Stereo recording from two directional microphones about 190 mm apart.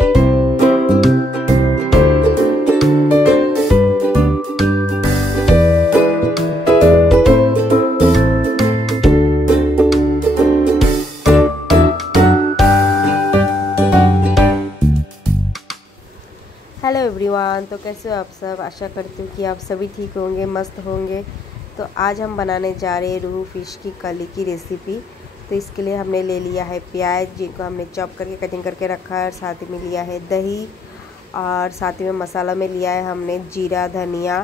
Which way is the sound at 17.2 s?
20° left (ahead or behind).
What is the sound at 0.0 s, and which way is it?
Music, centre (ahead or behind).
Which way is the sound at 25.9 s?
15° left (ahead or behind).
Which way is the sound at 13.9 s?
Centre (ahead or behind).